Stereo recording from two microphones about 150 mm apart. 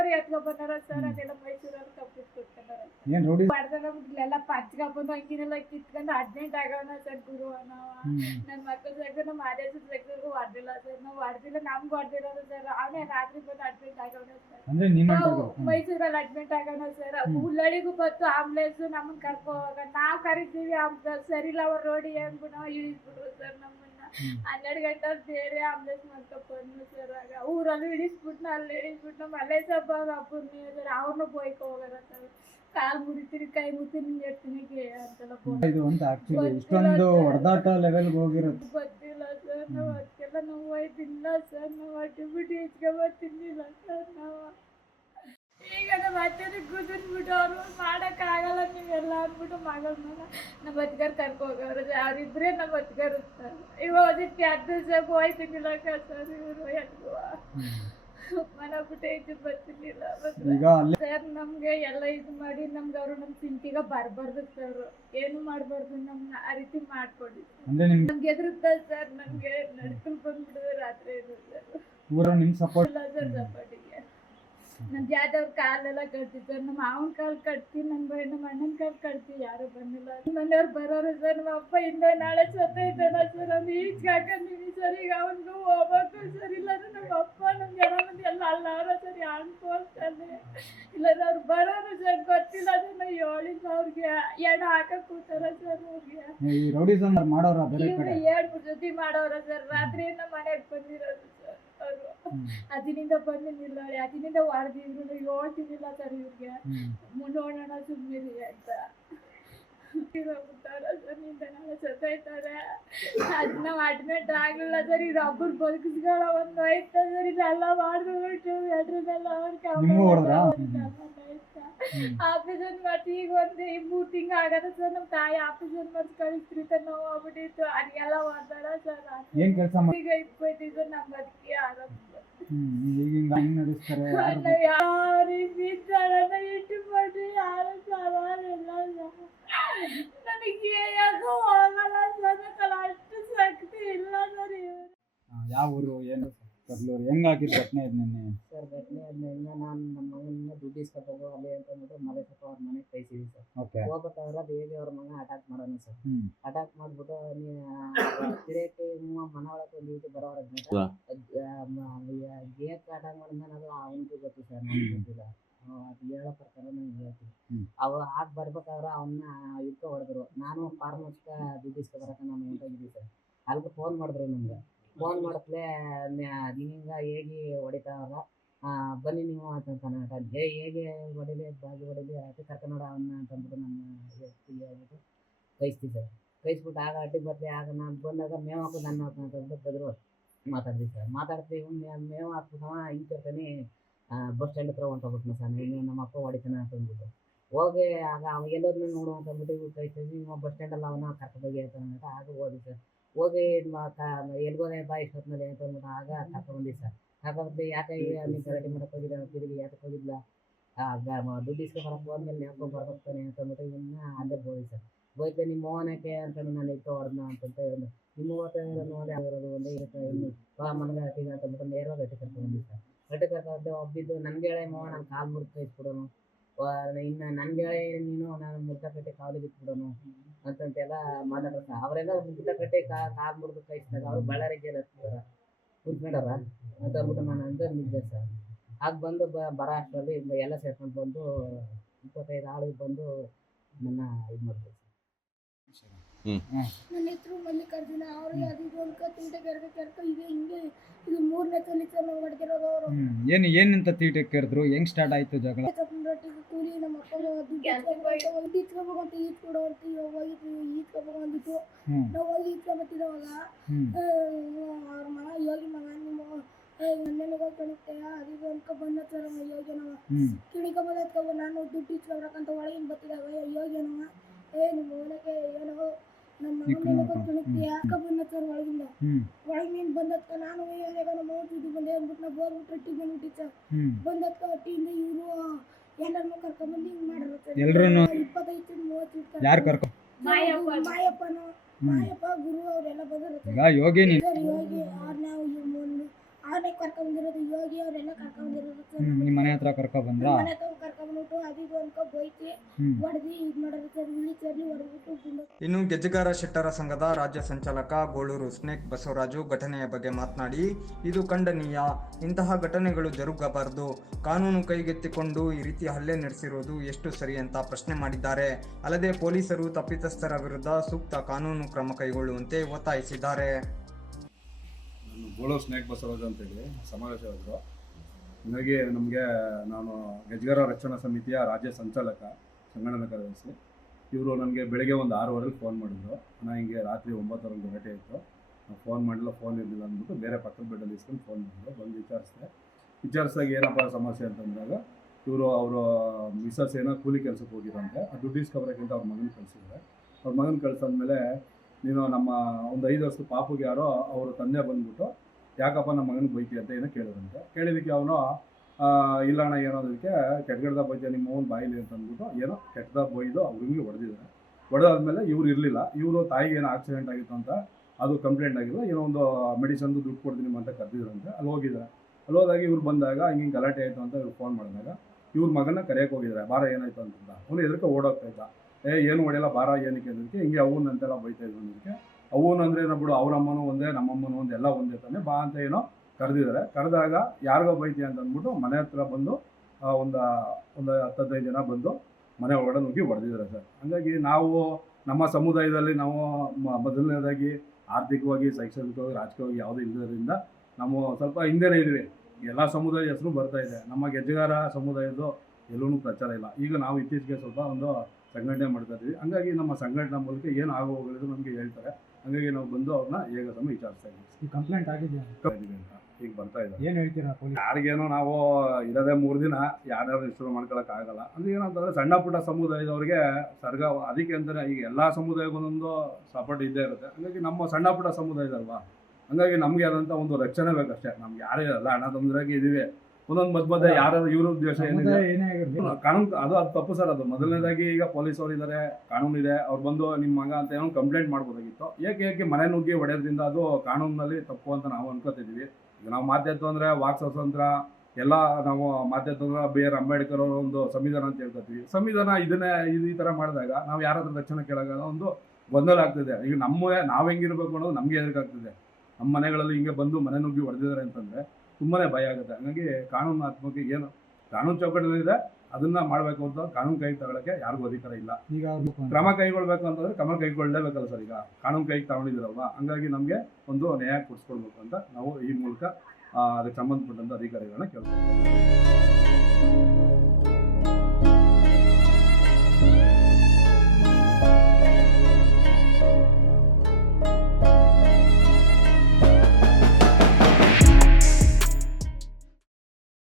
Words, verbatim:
ಎತ್ಕೊ ಬಂದಾರ ಸರ್ ಅದೆಲ್ಲ ಮೈಸೂರಲ್ಲಿ ಕಂಪ್ಲೀಟ್ ಕೊಡ್ಕೊಂಡಾರ ಏನ್ ರೋಡಿ ಮಾಡ್ದಲ್ಲ ಇಲ್ಲೆಲ್ಲ ಪಂಚ ಬಂದು ಅಂಗಿನೆಲ್ಲ ಕಿತ್ಕೊಂಡು ಅರ್ಜೆಂಟ್ ಆಗೋಣ ಸರ್ ಗುರು ನಾವು ನನ್ನ ಮಕ್ಕಳ ಸೆಕ್ಟರ್ ನಮ್ಮ ಆದೇಶ ಸೆಕ್ಟರ್ಗೂ ಹೊಡೆದಿಲ್ಲ ಸರ್ ನಾವು ಹೊಡೆದಿಲ್ಲ ನಮ್ಗೆ ಹೊಡೆದಿರೋದು ಸರ್ ಅವನೇ ರಾತ್ರಿ ಬಂದು ಅಡ್ಮಿಟ್ ಆಗೋಣ ಸರ್ ಮೈಸೂರಲ್ಲಿ ಅಡ್ಮಿಟ್ ಆಗೋಣ ಸರ್ ಹುಲ್ಲಳಿಗೂ ಬಂತು ಆಂಬುಲೆನ್ಸ್ ನಮ್ಮನ್ನ ಕರ್ಕೊ ಹೋಗ ನಾವು ಕರಿತೀವಿ ಸರಿ ಇಲ್ಲ ಅವ್ರ ರೋಡಿ ಅಂದ್ಬಿಟ್ಟು ನಾವು ಇಳಿಸ್ಬಿಟ್ರು ಸರ್ ನಮ್ಮನ್ನ ಹನ್ನೆರಡು ಗಂಟೆ ಬೇರೆ ಆಂಬುಲೆನ್ಸ್ ಮಾಡ್ಕೊಂಡು ಬಂದು ಸರ್ ಆಗ ಊರಲ್ಲಿ ಇಳಿಸ್ಬಿಟ್ಟು ಅಲ್ಲಿ ಇಳಿಸ್ಬಿಟ್ಟು ನಮ್ಮ ಅಲ್ಲೇ ಸಬ್ಬ ಅಪ್ಪನ ಸರ್ ಅವ್ರನ್ನ ಬೋಯ್ಕೊ ಹೋಗೋಣ ಸರ್ ಕಾಲು ಮುರಿತೀನಿ ಕೈ ಮುರಿತೀನಿ ನಿಂಗೆ ಎಡ್ತೀನಿ ಅಂತೆಲ್ಲ ಇದು ಅಂತ ಆಕ್ಚುಲಿ ಇಷ್ಟೊಂದು ಹೊಡೆದಾಟ ಲೆವೆಲ್ಗೆ ಹೋಗಿರೋದು ಗೊತ್ತಿಲ್ಲ ಸರ್ ನಾವು ಅದಕ್ಕೆಲ್ಲ ನಾವು ಹೋಯ್ತಿಲ್ಲ ಸರ್ ನಾವು ಅಡ್ಮಿಟ್ ಹೆಚ್ಚಿಗೆ ಬರ್ತಿರ್ಲಿಲ್ಲ ಸರ್ ನಾವು ಈಗ ನಮ್ಮ ಅತ್ತೆ ಗುದ್ಬಿಟ್ಟು ಅವ್ರು ಮಾಡೋಕ್ಕಾಗಲ್ಲ ನೀವೆಲ್ಲ ಅಂದ್ಬಿಟ್ಟು ಮಗಳನ್ನ ನಮ್ಮ ಅತ್ತಿಗಾರು ಕರ್ಕೊ ಹೋಗೋರು ಅವ್ರಿಬ್ಬರೇ ನಮ್ಮ ಅತ್ತಿಗಾರು ಸರ್ ಇವಾಗ ಅದಕ್ಕೆ ಹತ್ತು ದಿವಸ ಹೋಯ್ತಿರ್ಲಿಲ್ಲ ಸರ್ ಇವರು ಎಲ್ಗೂ ಮನಬಿಟ್ಟು ಹೆಚ್ಚು ಬರ್ತಿರ್ಲಿಲ್ಲ ಸರ್ ನಮ್ಗೆ ಎಲ್ಲ ಇದು ಮಾಡಿ ನಮ್ಗೆ ಅವರು ನಮ್ಮ ಚಿಂತಿಗ ಬರ್ಬಾರ್ದು ಸರ್ ಏನು ಮಾಡ್ಬಾರ್ದು ನಮ್ನ ಆ ರೀತಿ ಮಾಡ್ಕೊಂಡಿದ್ರು ನಮ್ಗೆ ಎದುರುತ್ತಾರೆ ಸರ್ ನಮ್ಗೆ ನಡ್ಕೊಂಡು ಬಂದ್ಬಿಡಿದ್ರು ರಾತ್ರಿ ಇದು ಸರ್ ಸಪೋರ್ಟ್ ಇಲ್ಲ ಸರ್ ಸಪೋರ್ಟಿಗೆ ನಮ್ಮ ಜಾದವ್ರ ಕಾಲೆಲ್ಲ ಕಟ್ತೀವಿ ಸರ್ ನಮ್ಮ ಮಾವನ ಕಾಲು ಕಟ್ತೀವಿ ನಮ್ಮ ನಮ್ಮ ಅಣ್ಣನ ಕಾಲು ಕಟ್ತೀವಿ ಯಾರು ಬಂದಿಲ್ಲ ಮನೆಯವ್ರು ಬರೋರು ಸರ್ ನಮ್ಮ ಅಪ್ಪ ಇಂದ ನಾಳೆ ಸತ್ತ ಇದ್ದಾನ ಸರ್ ಅವ್ನು ಈಚೆ ಹಾಕೊಂಡಿವಿ ಸರ್ ಈಗ ಅವನಿಗೂ ಹೋಗ್ಬೇಕು ಸರ್ ಇಲ್ಲಾಂದ್ರೆ ನಮ್ಮ ಅಪ್ಪ ನಮ್ಮ ಜನ ಮಂದಿ ಎಲ್ಲ ಅಲ್ಲಾರೋ ಸರ್ ಅನ್ಕೊಳ್ತಾನೆ ಇಲ್ಲಾಂದ್ರೆ ಅವ್ರು ಬರೋರು ಸರ್ ಗೊತ್ತಿಲ್ಲ ಸರ್ ನಾವು ಹೇಳಿದ್ದು ಅವ್ರಿಗೆ ಎಣ್ಣೆ ಹಾಕಕ್ ಕೂತಾರ ಸರ್ ಅವ್ರಿಗೆ ಎರಡು ಜೊತೆ ಮಾಡೋರ ಸರ್ ರಾತ್ರಿ ನಮ್ಮ ಮನೆಗೆ ಬಂದಿರೋದು ಸರ್ ಅವರು ಅದಿನಿಂದ ಬಂದಿಲ್ಲ ಅದಿನಿಂದ ಹೊಡೆದಿದ್ರು ಹೇಳ್ತಿದ್ದಿಲ್ಲ ಸರ್ ಇವ್ರಿಗೆ ನೋಡೋಣ ಸುಮ್ಮನೆ ಅಂತ ಸರ್ ನಿಂತ ನಾಳೆ ಸತ್ತೈತಾರೆ ಅದು ನಾವು ಅಡ್ಮಿಟ್ ಆಗಲಿಲ್ಲ ಸರ್ ಈಗ ಒಬ್ಬರು ಬದುಕಿಸ್ಕೊಳ್ಳೋ ಒಂದು ಆಯ್ತಾ ಸರ್ ಇದೆಲ್ಲ ಮಾಡಿದ್ರು ಎಡ್ರನ್ನೆಲ್ಲ ಆಪರೇಷನ್ ಮಾಡಿ ಈಗ ಒಂದು ಮೂರು ತಿಂಗಳು ಆಗದ ಸರ್ ನಮ್ಮ ತಾಯಿ ಆಪರೇಷನ್ ಮಾಡಿ ಕಳಿಸ್ತೀರಿ ಸರ್ ನಾವು ಹೋಗ್ಬಿಟ್ಟಿತ್ತು ಅದೆಲ್ಲ ಮಾಡ್ತಾರ ಸರ್ ಈಗ ಇಪ್ಪತ್ತೈದು ಸರ್ ನಮ್ಮ ಬದುಕಿ ಆರೋಗ್ಯ ಯಾರು ಇಟ್ಟು ಮಾಡಿ ಯಾರು ಸವಾಲಿಲ್ಲ ನನಗೆ ಯಾಕೋ ಹೋಗಲ್ಲ ಸರ್ ಅಷ್ಟು ಶಕ್ತಿ ಇಲ್ಲ ಸರ್ ಯಾವ ಊರು ಏನು ಕರ್ಲೂರು ಹೆಂಗಾಗಿದ್ದು ಘಟನೆ ಇದು ನಿನ್ನೆ ಸರ್ ಘಟನೆ ಆದ್ಮೇಲೆ ನಾನು ನಮ್ಮ ಮಗನ ದುಡ್ಡು ಇಸ್ಕೊಬೇಕು ಅಲ್ಲಿ ಅಂತ ಅಂದ್ಬಿಟ್ಟು ಮಲೆ ಸ್ವಲ್ಪ ಅವ್ರ ಮನೆಗೆ ಕಳಿಸಿದ್ವಿ ಸರ್ ಹೋಗ್ಬೇಕಾದ್ರೆ ಬೇಗ ಅವ್ರ ಮಗ ಅಟ್ಯಾಕ್ ಮಾಡೋಣ ಸರ್ ಅಟ್ಯಾಕ್ ಮಾಡ್ಬಿಟ್ಟು ತಿರೇಟಿ ಮನೆ ಒಳಗೆ ಒಂದು ರೀತಿ ಬರೋರ ಗೇಟ್ ಅಟ್ಯಾಕ್ ಮಾಡಿದ್ಮೇಲೆ ಅದು ಅವನಿಗೂ ಗೊತ್ತು ಸರ್ ನನಗೆ ಗೊತ್ತಿಲ್ಲ ಅದು ಹೇಳೋ ಪ್ರಕಾರ ನನಗೆ ಹೇಳ್ತೀನಿ ಅವ ಆಗ ಬರ್ಬೇಕಾದ್ರೆ ಅವನ್ನ ಇಟ್ಕೊ ಹೊಡೆದ್ರು ನಾನು ಫಾರ್ಮಸ್ಗೆ ದುಡ್ಡು ಇಸ್ಕೊಬರಕ್ಕೆ ನಾನು ಹೊಂಟೋಗಿದ್ವಿ ಸರ್ ಅಲ್ಲಿಗೆ ಫೋನ್ ಮಾಡಿದ್ರು ನಮ್ಗೆ ಫೋನ್ ಮಾಡಿದ್ಲೇ ಹಿಂಗ ಹೇಗೆ ಹೊಡಿತಾರ ಬನ್ನಿ ನೀವು ಅಂತಂತಾನೆ ಹೇಗೆ ಹೊಡಿಲಿ ಬಾಗಿ ಹೊಡಿಲಿ ಅದಕ್ಕೆ ಕರ್ಕೊಂಡೋಡ ಅವನ್ನ ಅಂತಂದ್ಬಿಟ್ಟು ನನ್ನ ಹೇಳ್ಬಿಟ್ಟು ಕಳಿಸ್ತೀವಿ ಸರ್ ಕಳಿಸ್ಬಿಟ್ಟು ಆಗ ಅಡ್ಡಿಗೆ ಬರ್ತೀವಿ ಆಗ ನಾನು ಬಂದಾಗ ಮೇವು ಹಾಕೋದು ನನ್ನ ಅಂತಂದ್ಬಿಟ್ಟು ಬದ್ರು ಮಾತಾಡ್ತೀವಿ ಸರ್ ಮಾತಾಡ್ತೀವಿ ಮೇವು ಹಾಕ್ಬಿಟ್ಟವ ಹಿಂಗೆ ಕರ್ತಾನೆ ಬಸ್ ಸ್ಟ್ಯಾಂಡ್ ಹತ್ರ ಹೊಂಟೋಗ್ಬಿಟ್ನ ಸರ್ ನೀವು ನಮ್ಮ ಅಪ್ಪ ಹೊಡಿತಾನೆ ಅಂತಂದ್ಬಿಟ್ಟು ಹೋಗಿ ಆಗ ಅವ ಎಲ್ಲೋದನ್ನ ನೋಡು ಅಂತಂದ್ಬಿಟ್ಟು ಇವ್ರು ಕಳಿಸ್ತೀವಿ ಇವ ಬಸ್ ಸ್ಟ್ಯಾಂಡಲ್ಲಿ ಅವನ ಕರ್ಕೊಂಡೋಗಿ ಹೇಳ್ತಾನೆ ಅಂತ ಆಗ ಹೋದ್ವಿ ಸರ್ ಹೋಗಿ ಎಲ್ಗೋದೆ ಬಾ ಇಷ್ಟೊತ್ತಿನಲ್ಲಿ ಅಂತ ಅಂದ್ಬಿಟ್ಟು ಆಗ ಕರ್ಕೊಂಡ್ಬಂದಿ ಸರ್ ಕರ್ಕೊಂಡ್ಬಂದು ಯಾಕೆ ನೀವು ಗಲಾಟೆ ಮಾಡಕ್ಕೆ ಹೋಗಿದ್ದ ತಿರುಗಿ ಯಾತಕ್ಕೆ ಹೋಗಿದ್ಲ ದುಡ್ಡು ಇಸ್ಕೊಬರಕ್ಕೆ ಹೋದ್ಮೇಲೆ ನ್ಯಾಪ ಬರ್ಬೇಕಾನೆ ಅಂತಂದ್ಬಿಟ್ಟು ಇವನ್ನ ಅಲ್ಲೇ ಬೋದಿ ಸರ್ ಬೋಯ್ತೆ ನಿಮ್ಮ ಮೋಹನಕ್ಕೆ ಅಂತ ನಾನು ಇಟ್ಟು ಹೊಡೆದ್ನ ಅಂತಂತ ಹೇಳಿದ್ರು ನಿಮ್ಮ ಮೂವತ್ತೈದು ನೋಡಿ ಆಗಿರೋದು ಒಂದೇ ಇರುತ್ತೆ ಇನ್ನು ಬಾ ಮನಗೆ ಅಟ್ಟಿಗೆ ಅಂತಂದ್ಬಿಟ್ಟು ನೇರವಾಗಿ ಅಟ್ಟಿ ಕರ್ಕೊಂಡ್ಬಂದಿ ಸರ್ ಅಟ್ಟಿ ಕರ್ಕೊಂಡೆ ಒಬ್ಬಿದ್ದು ನನಗೆ ಹೇಳಿ ಮೋಹ ನಾನು ಕಾಲು ಮುರಿದು ಕಳಿಸ್ಬಿಡೋನು ಇನ್ನು ನನಗೆ ಹೇಳಿ ನೀನು ನಾನು ಮುರ್ಕ ಕಟ್ಟಿ ಕಾಲಿಗೆ ಇಟ್ಬಿಡೋನು ಅಂತಂತೆಲ್ಲ ಮಾತಾಡ್ತಾರೆ ಸರ್ ಅವರೆಲ್ಲ ಮುರ್ಕ ಕಟ್ಟಿ ಕಾಲು ಮುರಿದು ಕಳಿಸಿದಾಗ ಅವರು ಬಳ್ಳಾರಿ ಜೈಲ್ ಹತ್ತಿದಾರ ಕುಂತ್ಕೊಂಡಾರ ಅಂತ ಅಂದ್ಬಿಟ್ಟು ನಾನು ಅಂತ ನಿದ್ದೆ ಸರ್ ಆಗ ಬಂದು ಬರೋ ಅಷ್ಟರಲ್ಲಿ ಎಲ್ಲ ಸೇರ್ಕೊಂಡು ಬಂದು ಇಪ್ಪತ್ತೈದು ಆಳಿಗೆ ಬಂದು ನನ್ನ ಇದು ಮಾಡ್ತೀವಿ ಸರ್ ನನ್ನ ಹೆಸರು ಮಲ್ಲಿಕಾರ್ಜುನ ಅವ್ರಿಗೆ ಅದು ಒಂದು ತೀಟೆ ಕೆರೆದು ಕೆರ್ಕ ಇದೆ ಹಿಂಗೆ ಇದು ಮೂರನೇ ತಲೆ ಸಲ ಹೊಡೆದಿರೋದು ಅವರು ಏನು ಏನಂತ ತೀಟೆ ಕೆರೆದ್ರು ಹೆಂಗ್ ಸ್ಟಾರ್ಟ್ ಆಯ್ತು ಜಗಳ ರೊಟ್ಟಿಗೆ ಕೂಲಿ ನಮ್ಮ ಅಪ್ಪ ದುಡ್ಡು ಈತ್ಕೋಬೇಕಂತ ಈತ್ ಕೊಡೋ ಅಂತ ಹೋಗಿದ್ವಿ ಈತ್ಕೋಬೇಕು ಅಂದಿತ್ತು ನಾವು ಹೋಗಿ ಈತ್ಕೊಬತ್ತಿದ್ದವಾಗ ಅವ್ರ ಮಗ ಯೋಗಿ ಮಗ ನಿಮ್ಮ ಗಂಡನಿಗೆ ಕಣಿತೆ ಅದೀಗ ಅನ್ಕೊ ಬಂದತ್ತಲ್ಲ ಯೋಗಿನವ ಕಿಣಿಕೊಂಬ ಎತ್ಕೊಬ ನಾನು ದುಡ್ಡು ಇಸ್ಕೊಬ್ರಕ್ಕಂತ ಒಳಗಿನ ಬತ್ತಿದಾಗ ಯೋಗಿನವ ಏ ನಿಮ್ಮ ಮಗನಿಗೆ ಏನೋ ನಮ್ಮ ಮಗನಿಗೆ ಕಣಿತೀಯ ಅಕ್ಕ ಬಂದತ್ತಲ್ಲ ಒಳಗಿಂದ ಒಳಗಿನ ಬಂದತ್ತ ನಾನು ಯೋಗ ನಮ್ಮ ಮಗ ದುಡ್ಡು ಬಂದೆ ಅಂದ್ಬಿಟ್ಟು ನಾವು ಹೋಗ್ಬಿಟ್ಟು ರೊಟ್ಟಿ ಬಂದ್ಬಿಟ್ಟಿತ್ತ ಬಂದತ್ತ ಒಟ್ಟಿಯಿಂದ ಇವರು ಎಲ್ಲರನ್ನೂ ಕರ್ಕೊಂಡ್ಬಂದು ಹಿಂಗೆ ಮಾಡಿರುತ್ತೆ ಎಲ್ಲರೂ ಇಪ್ಪತ್ತೈದು ಮೂವತ್ತು ಯಾರು ಕರ್ಕೊ ಮಾಯಪ್ಪನು ಮಾಯಪ್ಪ ಗುರು ಅವರೆಲ್ಲ ಬಂದಿರುತ್ತೆ ಈಗ ಯೋಗಿ ಯೋಗಿ ಅವ್ರನ್ನ ಒಂದು ಅವನೇ ಕರ್ಕೊಂಡ್ಬಂದಿರೋದು ಯೋಗಿ ಅವರೆಲ್ಲ ಕರ್ಕೊಂಡ್ಬಂದಿರೋದು ನಿಮ್ಮ ಮನೆ ಹತ್ರ ಕರ್ಕೊಂಡ್ಬಂದ್ರ ಮನೆ ಹತ್ರ ಕರ್ಕೊಂಡ್ಬಿಟ್ಟು ಅದಿದು ಅನ್ಕೊ ಬೈತಿ ಹೊಡೆದು ಇದು ಮಾಡೋದು ಸರ್ ಇಲ್ಲಿ ಸೇರಿ ಹೊಡೆದ್ಬಿಟ್ಟು. ಇನ್ನು ಗೆಜ್ಜೆಗಾರ ಶೆಟ್ಟರ ಸಂಘದ ರಾಜ್ಯ ಸಂಚಾಲಕ ಗೋಳೂರು ಸ್ನೇಕ್ ಬಸವರಾಜು ಘಟನೆಯ ಬಗ್ಗೆ ಮಾತನಾಡಿ, ಇದು ಖಂಡನೀಯ. ಇಂತಹ ಘಟನೆಗಳು ಜರುಗಬಾರದು. ಕಾನೂನು ಕೈಗೆತ್ತಿಕೊಂಡು ಈ ರೀತಿ ಹಲ್ಲೆ ನಡೆಸಿರುವುದು ಎಷ್ಟು ಸರಿ ಅಂತ ಪ್ರಶ್ನೆ ಮಾಡಿದ್ದಾರೆ. ಅಲ್ಲದೆ ಪೊಲೀಸರು ತಪ್ಪಿತಸ್ಥರ ವಿರುದ್ಧ ಸೂಕ್ತ ಕಾನೂನು ಕ್ರಮ ಕೈಗೊಳ್ಳುವಂತೆ ಒತ್ತಾಯಿಸಿದ್ದಾರೆ. ಗೋಳೂರು ಸ್ನೇಕ್ ಬಸವರಾಜು ಅಂತೇಳಿ ಸಮಾವೇಶವಾದರು. ಹಾಗಾಗಿ ನಮಗೆ ನಾನು ಗೆಜ್ಜೆಗಾರ ರಕ್ಷಣಾ ಸಮಿತಿಯ ರಾಜ್ಯ ಸಂಚಾಲಕ ಸಂಘಟನಾ ಕಾರ್ಯದರ್ಶಿ. ಇವರು ನನಗೆ ಬೆಳಗ್ಗೆ ಒಂದು ಆರೂವರೆಗೆ ಫೋನ್ ಮಾಡಿದ್ರು. ನಾನು ಹಿಂಗೆ ರಾತ್ರಿ ಒಂಬತ್ತುವರೆಗೆ ಗಲಾಟೆ ಇತ್ತು, ನಾನು ಫೋನ್ ಮಾಡಿಲ್ಲ, ಫೋನ್ ಇರಲಿಲ್ಲ ಅಂದ್ಬಿಟ್ಟು ಬೇರೆ ಪಕ್ಕದ ಬೆಡ್ಡಲ್ಲಿ ಇಸ್ಕೊಂಡು ಫೋನ್ ಮಾಡಿದ್ರು. ಬಂದು ವಿಚಾರಿಸಿದೆ. ವಿಚಾರಿಸಿದಾಗ ಏನಪ್ಪ ಸಮಸ್ಯೆ ಅಂತಂದಾಗ ಇವರು ಅವರು ಮಿಸ್ಸಸ್ ಏನೋ ಕೂಲಿ ಕೆಲಸಕ್ಕೆ ಹೋಗಿರೋಂತೆ, ಆ ದುಡ್ಡು ಇಸ್ಕೊಬರೋಕ್ಕಿಂತ ಅವ್ರ ಮಗನ ಕಳಿಸಿದ್ದಾರೆ. ಅವ್ರ ಮಗನ ಕಳ್ಸಾದ್ಮೇಲೆ ನೀನು ನಮ್ಮ ಒಂದು ಐದು ವರ್ಷದ ಪಾಪುಗೆ ಯಾರೋ ಅವ್ರ ತಂದೆ ಬಂದ್ಬಿಟ್ಟು ಯಾಕಪ್ಪ ನಮ್ಮ ಮಗನಿಗೆ ಬೈತಿ ಅಂತ ಏನೋ ಕೇಳಿದಂತೆ. ಕೇಳಿದಕ್ಕೆ ಅವನು ಇಲ್ಲ ಅಣ್ಣ ಏನೋದಕ್ಕೆ ಕೆಟ್ಟಗಡ್ದ ಬೈತೀಯ ನಿಮ್ಮ ಮಗನ ಬಾಯಿಲಿ ಅಂತ ಅಂದ್ಬಿಟ್ಟು ಏನೋ ಕೆಟ್ಟದ ಬೈದು ಅವ್ರಿಗೆ ಹೊಡೆದಿದ್ದಾರೆ. ಹೊಡೆದಾದ್ಮೇಲೆ ಇವ್ರು ಇರಲಿಲ್ಲ. ಇವರು ತಾಯಿಗೆ ಏನೋ ಆಕ್ಸಿಡೆಂಟ್ ಆಗಿತ್ತು ಅಂತ ಅದು ಕಂಪ್ಲೇಂಟ್ ಆಗಿಲ್ಲ, ಏನೋ ಒಂದು ಮೆಡಿಸನ್ದು ದುಡ್ಡು ಕೊಡ್ತೀನಿ ಅಂತ ಕರೆದಿದ್ರಂತೆ. ಅಲ್ಲಿ ಹೋಗಿದ್ದಾರೆ. ಅಲ್ಲಿ ಹೋದಾಗ ಇವ್ರು ಬಂದಾಗ ಹಿಂಗೆ ಗಲಾಟೆ ಆಯಿತು ಅಂತ ಇವ್ರು ಫೋನ್ ಮಾಡಿದಾಗ ಇವ್ರ ಮಗನ ಕರೆಯೋಕೆ ಹೋಗಿದ್ದಾರೆ. ಬಾರ ಏನಾಯ್ತು ಅಂತಂದ ಅವನು ಎದಕ್ಕೆ ಓಡೋಗ್ತಾ ಇದ್ದ. ಏ ಏನು ಹೊಡೆಯಲ್ಲ ಬಾರ ಏನಕ್ಕೆ ಅನ್ನೋದಕ್ಕೆ ಹಿಂಗೆ ಅವನು ಅಂತೆಲ್ಲ ಬೈತಾ ಇದ್ರು. ಅನ್ನೋದಕ್ಕೆ ಅವನು ಅಂದರೆ ಏನೋ ಬಿಡು, ಅವ್ರ ಅಮ್ಮನೂ ಒಂದೇ ನಮ್ಮಮ್ಮನೂ ಒಂದೇ ಎಲ್ಲ ಒಂದೇ ತಾನೆ ಬಾ ಅಂತ ಏನೋ ಕರೆದಿದ್ದಾರೆ. ಕರೆದಾಗ ಯಾರಿಗೋ ಬೈತಿ ಅಂತ ಅಂದ್ಬಿಟ್ಟು ಮನೆ ಹತ್ರ ಬಂದು ಒಂದು ಒಂದು ಹತ್ತು ಹದಿನೈದು ಜನ ಬಂದು ಮನೆ ಒಳಗಡೆ ನುಗ್ಗಿ ಹೊಡೆದಿದ್ದಾರೆ ಸರ್. ಹಾಗಾಗಿ ನಾವು ನಮ್ಮ ಸಮುದಾಯದಲ್ಲಿ ನಾವು ಮೊದಲನೇದಾಗಿ ಆರ್ಥಿಕವಾಗಿ, ಶೈಕ್ಷಣಿಕವಾಗಿ, ರಾಜಕೀಯವಾಗಿ ಯಾವುದೂ ಇಲ್ಲದ್ರಿಂದ ನಾವು ಸ್ವಲ್ಪ ಹಿಂದೆನೇ ಇದ್ದೀವಿ. ಎಲ್ಲ ಸಮುದಾಯದ ಹೆಸರು ಬರ್ತಾ ಇದೆ. ನಮ್ಮ ಗೆಜ್ಜೆಗಾರ ಸಮುದಾಯದ್ದು ಎಲ್ಲೂ ಪ್ರಚಾರ ಇಲ್ಲ. ಈಗ ನಾವು ಇತ್ತೀಚೆಗೆ ಸ್ವಲ್ಪ ಒಂದು ಸಂಘಟನೆ ಮಾಡ್ತಾ ಇದ್ದೀವಿ. ಹಂಗಾಗಿ ನಮ್ಮ ಸಂಘಟನೆ ಮೂಲಕ ಏನು ಆಗೋಗಳಿದ್ರು ನಮಗೆ ಹೇಳ್ತಾರೆ. ಹಾಗಾಗಿ ನಾವು ಬಂದು ಅವ್ರನ್ನ ಹೇಗೆ ತಮ್ಮ ವಿಚಾರಿಸ್ತಾ ಇದ್ದೀವಿ. ಕಂಪ್ಲೇಂಟ್ ಆಗಿದೆಯಾ ಅಂತ ಈಗ ಬರ್ತಾ ಇದ್ದಾರೆ. ಏನು ಹೇಳ್ತೀರಾ? ಯಾರಿಗೇನೋ ನಾವು ಇರೋದೇ ಮೂರು ದಿನ ಯಾರ್ಯಾರು ಇಷ್ಟು ಮಾಡ್ಕೊಳಕ್ಕಾಗಲ್ಲ. ಅಂದ್ರೆ ಏನಂತಂದರೆ ಸಣ್ಣ ಪುಟ್ಟ ಸಮುದಾಯದವ್ರಿಗೆ ಸರ್ಗ ಅದಕ್ಕೆ ಅಂತಲೇ ಈಗ ಎಲ್ಲ ಸಮುದಾಯಗೊಂದೊಂದು ಸಪೋರ್ಟ್ ಇದ್ದೇ ಇರುತ್ತೆ. ಹಾಗಾಗಿ ನಮ್ಮ ಸಣ್ಣ ಪುಟ್ಟ ಸಮುದಾಯದಲ್ವಾ, ಹಂಗಾಗಿ ನಮಗೆ ಆದಂಥ ಒಂದು ರಕ್ಷಣೆ ಬೇಕಷ್ಟೇ. ನಮ್ಗೆ ಯಾರೇ ಅಲ್ಲ ಅಣ್ಣ ತೊಂದರೆಗೆ ಇದೀವಿ. ಒಂದೊಂದು ಮಧ್ಯ ಮಧ್ಯೆ ಯಾರು ಇವರು ದ್ವೇಷ ಏನಿದೆ ಕಾನೂನು ಅದು ಅದು ತಪ್ಪು ಸರ್. ಅದು ಮೊದಲನೇದಾಗಿ ಈಗ ಪೊಲೀಸ್ ಅವರು ಇದ್ದಾರೆ, ಕಾನೂನು ಇದೆ. ಅವ್ರು ಬಂದು ನಿಮ್ಮ ಮಗ ಅಂತ ಏನೋ ಕಂಪ್ಲೇಂಟ್ ಮಾಡ್ಬೋದಾಗಿತ್ತು. ಏಕೆ ಏಕೆ ಮನೆ ನುಗ್ಗಿ ಹೊಡೆಯೋದ್ರಿಂದ ಅದು ಕಾನೂನಿನಲ್ಲಿ ತಪ್ಪು ಅಂತ ನಾವು ಅನ್ಕೋತಿದ್ದೀವಿ. ಈಗ ನಾವು ಮಾತಾಡ್ತು ಅಂದರೆ ವಾಕ್ ಸ್ವಾತಂತ್ರ್ಯ ಎಲ್ಲ ನಾವು ಮಾತಾಡ್ತು ಅಂದ್ರೆ ಬಿ ಆರ್ ಅಂಬೇಡ್ಕರ್ ಅವರ ಒಂದು ಸಂವಿಧಾನ ಅಂತ ಹೇಳ್ಕೊತೀವಿ. ಸಂವಿಧಾನ ಇದನ್ನೇ ಇದು ಈ ಥರ ಮಾಡಿದಾಗ ನಾವು ಯಾರಾದ್ರೂ ರಕ್ಷಣೆ ಕೇಳಾಗ ಒಂದು ಗೊಂದಲ ಆಗ್ತಿದೆ. ಈಗ ನಮ್ಮ ನಾವು ಹೆಂಗಿರ್ಬೇಕು ಅನ್ನೋದು ನಮಗೆ ಎದುರಾಗ್ತಿದೆ. ನಮ್ಮ ಮನೆಗಳಲ್ಲಿ ಹಿಂಗೆ ಬಂದು ಮನೆ ನುಗ್ಗಿ ಹೊಡೆದಿದ್ದಾರೆ ಅಂತಂದರೆ ತುಂಬಾ ಭಯ ಆಗುತ್ತೆ. ಹಾಗಾಗಿ ಕಾನೂನಾತ್ಮಕ ಏನು ಕಾನೂನು ಚೌಕಟ್ಟಲ್ಲಿದೆ ಅದನ್ನ ಮಾಡಬೇಕು ಅಂತ ಕಾನೂನು ಕೈ ತಗೊಳ್ಳೋಕ್ಕೆ ಯಾರಿಗೂ ಅಧಿಕಾರ ಇಲ್ಲ. ಈಗ ಕ್ರಮ ಕೈಗೊಳ್ಬೇಕು ಅಂತಂದ್ರೆ ಕ್ರಮ ಕೈಗೊಳ್ಳಲೇಬೇಕಲ್ಲ ಸರ್. ಈಗ ಕಾನೂನು ಕೈಗೆ ತಗೊಂಡಿದ್ದೀರಲ್ವಾ, ಹಂಗಾಗಿ ನಮಗೆ ಒಂದು ನ್ಯಾಯ ಕೊಡಿಸ್ಕೊಳ್ಬೇಕು ಅಂತ ನಾವು ಈ ಮೂಲಕ ಅದಕ್ಕೆ ಸಂಬಂಧಪಟ್ಟಂಥ ಅಧಿಕಾರಿಗಳನ್ನ ಕೇಳ್ತೀವಿ.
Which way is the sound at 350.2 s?
10° left (ahead or behind).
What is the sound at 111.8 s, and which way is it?
A woman's voice, 10° left (ahead or behind).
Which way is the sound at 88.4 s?
5° left (ahead or behind).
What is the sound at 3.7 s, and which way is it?
A woman's voice, 15° left (ahead or behind).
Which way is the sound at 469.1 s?
15° left (ahead or behind).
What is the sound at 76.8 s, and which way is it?
A woman's voice, 5° left (ahead or behind).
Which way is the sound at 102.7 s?
5° left (ahead or behind).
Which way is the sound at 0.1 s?
5° left (ahead or behind).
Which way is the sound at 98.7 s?
5° left (ahead or behind).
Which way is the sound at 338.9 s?
10° left (ahead or behind).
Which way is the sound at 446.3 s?
20° left (ahead or behind).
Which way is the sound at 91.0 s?
5° left (ahead or behind).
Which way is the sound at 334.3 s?
10° left (ahead or behind).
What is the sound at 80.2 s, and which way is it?
A woman's voice, 5° left (ahead or behind).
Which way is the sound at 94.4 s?
10° left (ahead or behind).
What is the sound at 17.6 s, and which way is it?
A woman's voice, 5° left (ahead or behind).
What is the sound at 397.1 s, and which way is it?
Speech, 20° left (ahead or behind).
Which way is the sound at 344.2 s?
20° left (ahead or behind).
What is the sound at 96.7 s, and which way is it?
A man's voice, 25° right (ahead or behind).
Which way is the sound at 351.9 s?
20° left (ahead or behind).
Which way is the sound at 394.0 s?
15° left (ahead or behind).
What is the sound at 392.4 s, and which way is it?
Speech, 20° left (ahead or behind).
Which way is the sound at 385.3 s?
20° left (ahead or behind).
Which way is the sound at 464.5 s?
20° left (ahead or behind).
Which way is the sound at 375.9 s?
20° left (ahead or behind).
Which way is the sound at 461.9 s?
15° left (ahead or behind).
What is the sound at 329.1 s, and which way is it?
Speech, 10° left (ahead or behind).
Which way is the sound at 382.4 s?
20° left (ahead or behind).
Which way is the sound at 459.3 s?
20° left (ahead or behind).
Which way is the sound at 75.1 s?
5° left (ahead or behind).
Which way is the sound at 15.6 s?
5° left (ahead or behind).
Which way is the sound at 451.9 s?
20° left (ahead or behind).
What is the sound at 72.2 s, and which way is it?
Speech, 25° right (ahead or behind).